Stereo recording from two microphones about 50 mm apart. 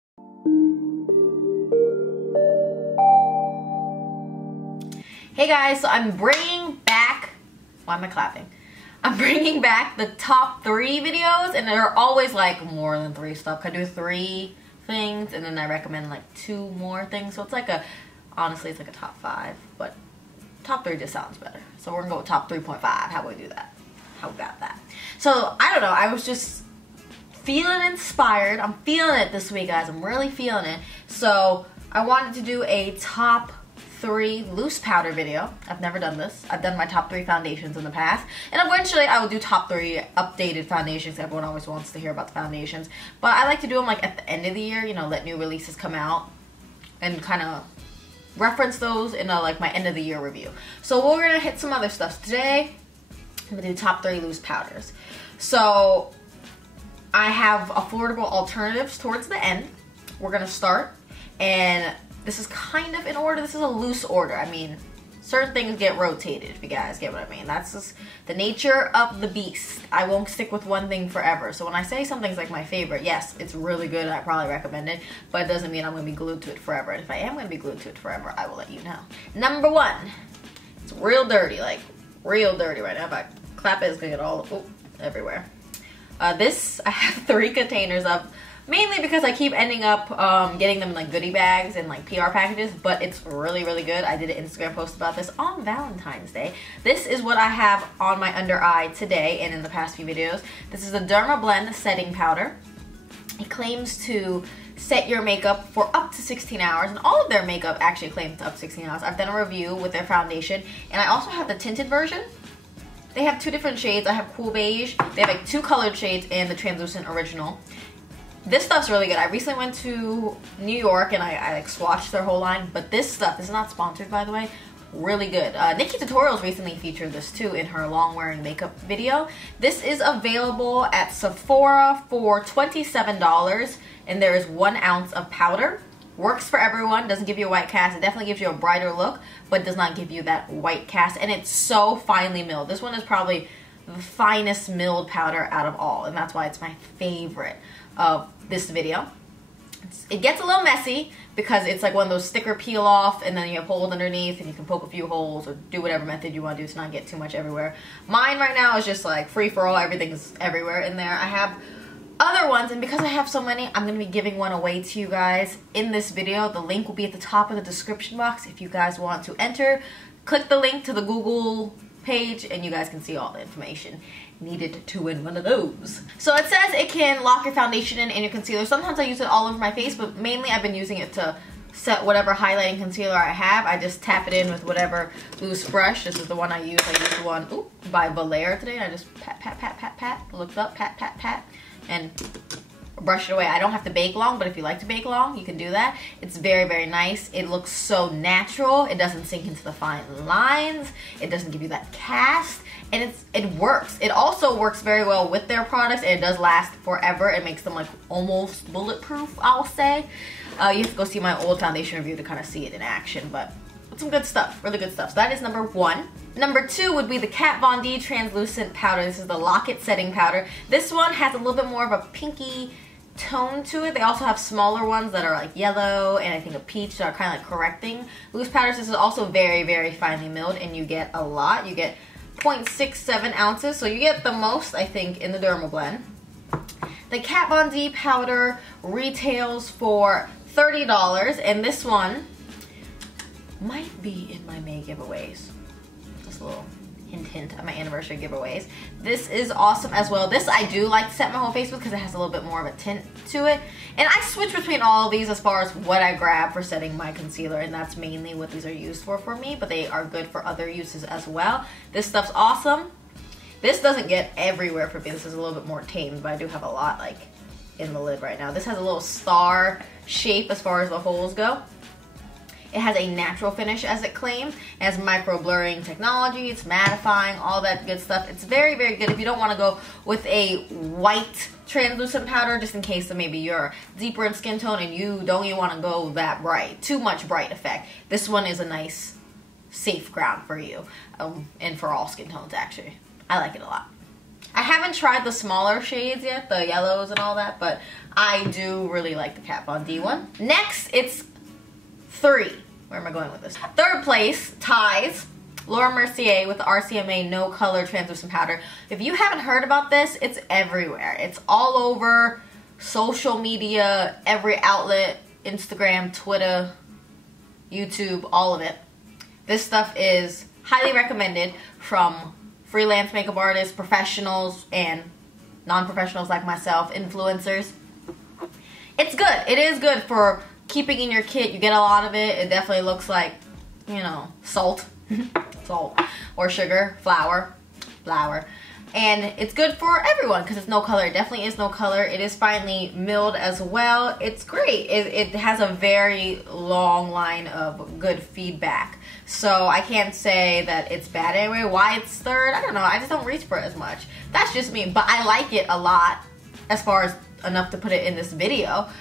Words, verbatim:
Hey guys, so I'm bringing back, why am I clapping? I'm bringing back the top three videos, and they're always like more than three stuff. I do three things and then I recommend like two more things. So it's like a, honestly it's like a top five, but top three just sounds better. So we're gonna go with top three point five. How would we do that? How about that? So I don't know, I was just feeling inspired. I'm feeling it this week, guys. I'm really feeling it. So I wanted to do a top three loose powder video. I've never done this. I've done my top three foundations in the past, and eventually I will do top three updated foundations. Everyone always wants to hear about the foundations, but I like to do them like at the end of the year, you know, let new releases come out and kind of reference those in a, like my end of the year review. So we're gonna hit some other stuff today. I'm gonna do top three loose powders. So I have affordable alternatives towards the end. We're gonna start, and this is kind of in order. This is a loose order. I mean, certain things get rotated, if you guys get what I mean. That's just the nature of the beast. I won't stick with one thing forever. So when I say something's like my favorite, yes, it's really good. I probably recommend it, but it doesn't mean I'm going to be glued to it forever. And if I am going to be glued to it forever, I will let you know. Number one, it's real dirty, like real dirty right now. If I clap it, it's going to get all oh, everywhere. Uh, this, I have three containers of. Mainly because I keep ending up um, getting them in like goodie bags and like P R packages, but it's really, really good. I did an Instagram post about this on Valentine's Day. This is what I have on my under eye today and in the past few videos. This is the Dermablend Setting Powder. It claims to set your makeup for up to sixteen hours, and all of their makeup actually claims to up to sixteen hours. I've done a review with their foundation, and I also have the tinted version. They have two different shades. I have Cool Beige. They have like two colored shades and the Translucent Original. This stuff's really good. I recently went to New York and I, I like swatched their whole line, but this stuff, this is not sponsored by the way, really good. Uh, NikkieTutorials recently featured this too in her long wearing makeup video. This is available at Sephora for twenty-seven dollars, and there is one ounce of powder. Works for everyone, doesn't give you a white cast. It definitely gives you a brighter look, but does not give you that white cast, and it's so finely milled. This one is probably the finest milled powder out of all, and that's why it's my favorite of this video. It's, it gets a little messy because it's like one of those sticker peel off, and then you have holes underneath and you can poke a few holes or do whatever method you want to do to not get too much everywhere. Mine right now is just like free for all. Everything's everywhere in there. I have other ones, and because I have so many, I'm going to be giving one away to you guys in this video. The link will be at the top of the description box if you guys want to enter. Click the link to the Google page and you guys can see all the information needed to win one of those. So it says it can lock your foundation in and your concealer. Sometimes I use it all over my face, but mainly I've been using it to set whatever highlighting concealer I have. I just tap it in with whatever loose brush. This is the one I use. I used one ooh, by Valère today. I just pat, pat, pat, pat, pat, looked up, pat, pat, pat, and brush it away. I don't have to bake long, but if you like to bake long, you can do that. It's very, very nice. It looks so natural. It doesn't sink into the fine lines. It doesn't give you that cast. And it's it works. It also works very well with their products, and it does last forever. It makes them like almost bulletproof, I'll say. Uh, you have to go see my old foundation review to kind of see it in action, but it's some good stuff, really good stuff. So that is number one. Number two would be the Kat Von D Translucent Powder. This is the Lock It Setting Powder. This one has a little bit more of a pinky tone to it. They also have smaller ones that are like yellow and I think a peach that are kind of like correcting loose powders. This is also very, very finely milled, and you get a lot. You get zero point six seven ounces, so you get the most, I think, in the Dermablend. The Kat Von D powder retails for thirty dollars, and this one might be in my May giveaways. Just a little hint hint at my anniversary giveaways. This is awesome as well. This I do like to set my whole face with because it has a little bit more of a tint to it. And I switch between all of these as far as what I grab for setting my concealer, and that's mainly what these are used for for me, but they are good for other uses as well. This stuff's awesome. This doesn't get everywhere for me. This is a little bit more tamed, but I do have a lot like in the lid right now. This has a little star shape as far as the holes go. It has a natural finish, as it claims. It has micro blurring technology. It's mattifying, all that good stuff. It's very, very good if you don't want to go with a white translucent powder, just in case that maybe you're deeper in skin tone and you don't even want to go that bright, too much bright effect. This one is a nice, safe ground for you, um, and for all skin tones, actually. I like it a lot. I haven't tried the smaller shades yet, the yellows and all that, but I do really like the Kat Von D one. Next, it's three. Where am I going with this? Third place ties Laura Mercier with the R C M A No Color Translucent Powder. If you haven't heard about this, it's everywhere. It's all over social media, every outlet, Instagram, Twitter, YouTube, all of it. This stuff is highly recommended from freelance makeup artists, professionals, and non-professionals like myself, influencers. It's good. It is good for keeping in your kit. You get a lot of it. It definitely looks like, you know, salt, salt, or sugar, flour, flour. And it's good for everyone because it's no color. It definitely is no color. It is finely milled as well. It's great. It, it has a very long line of good feedback. So I can't say that it's bad anyway. Why it's third, I don't know. I just don't reach for it as much. That's just me. But I like it a lot as far as enough to put it in this video.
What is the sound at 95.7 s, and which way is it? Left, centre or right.
A woman's voice, centre.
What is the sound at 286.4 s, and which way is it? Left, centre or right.
Speech, centre.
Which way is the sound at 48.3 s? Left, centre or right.
Centre.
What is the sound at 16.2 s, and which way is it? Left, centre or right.
Speech, centre.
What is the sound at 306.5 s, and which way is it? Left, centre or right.
A woman's voice, centre.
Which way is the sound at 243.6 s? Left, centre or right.
Centre.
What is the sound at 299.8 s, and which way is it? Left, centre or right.
A woman's voice, centre.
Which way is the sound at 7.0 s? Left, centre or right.
Centre.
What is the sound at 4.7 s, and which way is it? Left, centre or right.
Speech, centre.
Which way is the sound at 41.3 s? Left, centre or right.
Centre.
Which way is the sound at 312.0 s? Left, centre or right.
Centre.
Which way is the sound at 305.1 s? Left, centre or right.
Centre.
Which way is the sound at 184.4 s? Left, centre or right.
Centre.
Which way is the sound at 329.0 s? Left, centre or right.
Centre.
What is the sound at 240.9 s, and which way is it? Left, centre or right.
A woman's voice, centre.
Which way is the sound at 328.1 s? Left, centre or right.
Centre.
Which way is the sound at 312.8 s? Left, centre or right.
Centre.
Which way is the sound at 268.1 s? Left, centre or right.
Centre.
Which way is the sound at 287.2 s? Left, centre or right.
Centre.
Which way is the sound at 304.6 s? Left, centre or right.
Left.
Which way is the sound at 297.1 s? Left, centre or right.
Left.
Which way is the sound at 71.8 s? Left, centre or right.
Centre.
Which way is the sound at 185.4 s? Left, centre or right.
Centre.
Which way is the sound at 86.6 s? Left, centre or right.
Centre.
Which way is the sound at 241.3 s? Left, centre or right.
Centre.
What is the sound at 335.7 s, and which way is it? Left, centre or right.
Speech, centre.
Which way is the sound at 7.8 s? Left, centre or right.
Centre.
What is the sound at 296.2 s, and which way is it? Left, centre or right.
A woman's voice, centre.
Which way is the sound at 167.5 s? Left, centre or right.
Centre.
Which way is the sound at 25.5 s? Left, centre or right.
Centre.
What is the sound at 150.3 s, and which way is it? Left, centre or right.
A woman's voice, centre.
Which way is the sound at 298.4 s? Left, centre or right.
Centre.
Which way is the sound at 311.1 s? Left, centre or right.
Centre.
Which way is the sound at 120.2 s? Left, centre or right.
Centre.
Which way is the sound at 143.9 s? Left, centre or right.
Centre.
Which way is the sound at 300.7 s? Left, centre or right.
Centre.